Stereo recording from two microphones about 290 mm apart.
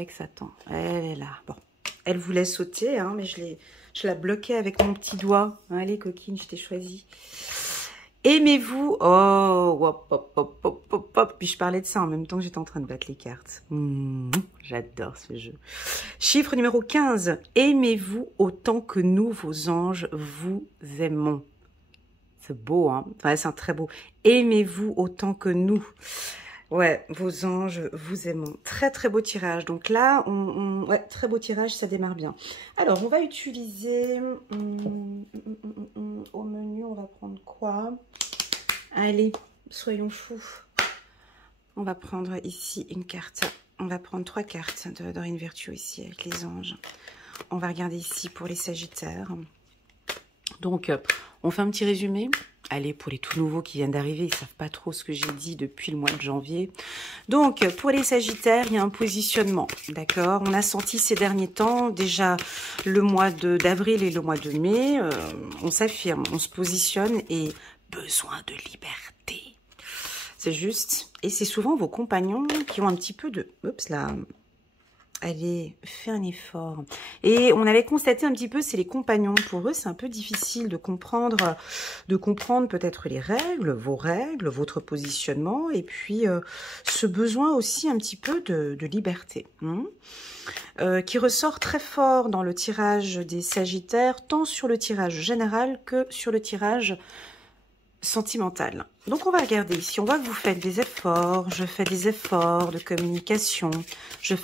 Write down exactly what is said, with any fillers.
Avec Satan. Elle est là. Bon. Elle voulait sauter, hein, mais je, je la bloquais avec mon petit doigt. Allez, coquine, je t'ai choisi. Aimez-vous. Oh, hop, hop, hop, hop, hop, hop. Puis je parlais de ça en même temps que j'étais en train de battre les cartes. Mmh, j'adore ce jeu. Chiffre numéro quinze. Aimez-vous autant que nous, vos anges, vous aimons. C'est beau, hein? Ouais, c'est un très beau. Aimez-vous autant que nous. Ouais, vos anges, vous aimons. Très, très beau tirage. Donc là, on, on, ouais, très beau tirage, ça démarre bien. Alors, on va utiliser... Hum, hum, hum, hum, au menu, on va prendre quoi? Allez, soyons fous. On va prendre ici une carte. On va prendre trois cartes de Dorine Virtue ici avec les anges. On va regarder ici pour les Sagittaires. Donc, on fait un petit résumé. Allez, pour les tout nouveaux qui viennent d'arriver, ils ne savent pas trop ce que j'ai dit depuis le mois de janvier. Donc, pour les Sagittaires, il y a un positionnement, d'accord? On a senti ces derniers temps, déjà le mois d'avril et le mois de mai, euh, on s'affirme, on se positionne et besoin de liberté. C'est juste. Et c'est souvent vos compagnons qui ont un petit peu de... Oups là... Allez, fais un effort. Et on avait constaté un petit peu, c'est les compagnons. Pour eux, c'est un peu difficile de comprendre, de comprendre peut-être les règles, vos règles, votre positionnement, et puis euh, ce besoin aussi un petit peu de, de liberté, hein, euh, qui ressort très fort dans le tirage des Sagittaires, tant sur le tirage général que sur le tirage sentimental. Donc on va regarder ici, on voit que vous faites des efforts, je fais des efforts de communication, je fais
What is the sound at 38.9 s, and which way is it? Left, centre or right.
Speech, right.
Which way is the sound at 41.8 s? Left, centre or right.
Centre.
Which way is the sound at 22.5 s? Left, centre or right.
Centre.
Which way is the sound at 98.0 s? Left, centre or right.
Centre.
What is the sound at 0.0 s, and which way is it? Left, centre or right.
Speech, centre.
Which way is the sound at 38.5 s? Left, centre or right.
Centre.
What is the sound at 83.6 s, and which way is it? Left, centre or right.
Speech, centre.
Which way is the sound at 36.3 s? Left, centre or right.
Right.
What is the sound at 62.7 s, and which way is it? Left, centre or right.
Speech, centre.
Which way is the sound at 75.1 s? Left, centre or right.
Centre.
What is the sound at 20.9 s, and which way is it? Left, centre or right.
Speech, centre.